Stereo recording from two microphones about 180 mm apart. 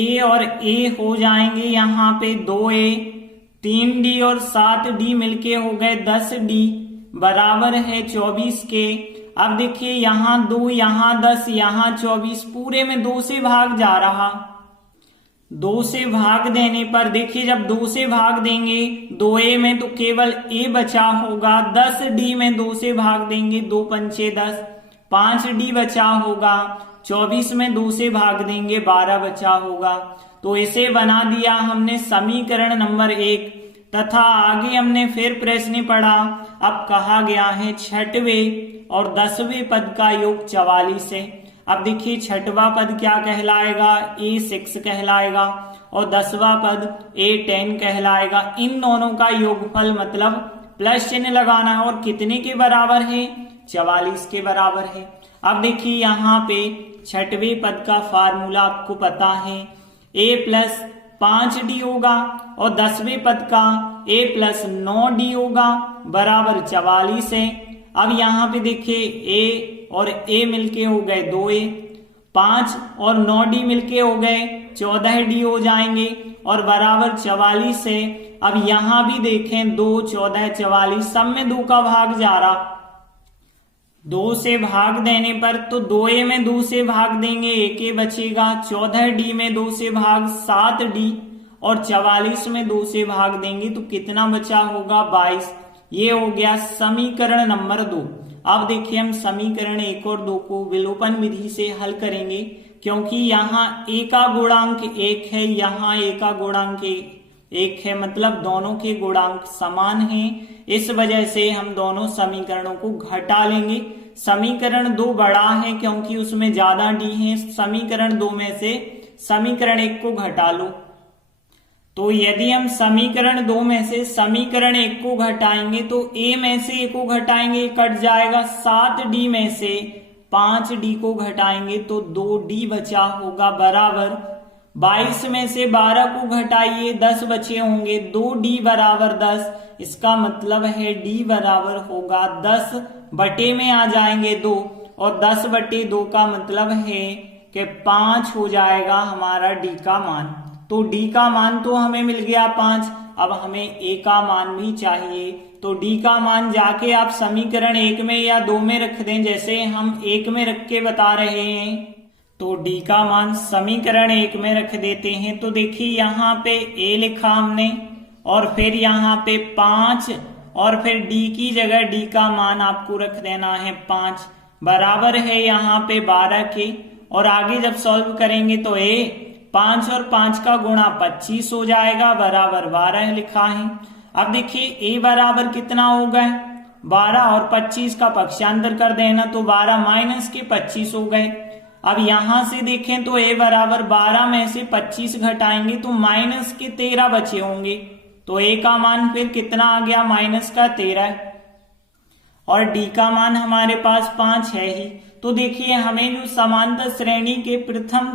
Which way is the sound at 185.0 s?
30° left (ahead or behind).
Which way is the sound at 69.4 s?
30° left (ahead or behind).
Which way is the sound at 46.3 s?
30° left (ahead or behind).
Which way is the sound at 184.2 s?
30° left (ahead or behind).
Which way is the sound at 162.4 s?
30° left (ahead or behind).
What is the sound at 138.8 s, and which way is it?
Speech, 30° left (ahead or behind).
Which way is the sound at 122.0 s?
35° left (ahead or behind).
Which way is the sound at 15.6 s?
30° left (ahead or behind).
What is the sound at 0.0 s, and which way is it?
Speech, 30° left (ahead or behind).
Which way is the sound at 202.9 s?
30° left (ahead or behind).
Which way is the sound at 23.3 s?
30° left (ahead or behind).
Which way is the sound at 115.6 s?
30° left (ahead or behind).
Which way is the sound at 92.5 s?
30° left (ahead or behind).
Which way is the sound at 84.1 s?
30° left (ahead or behind).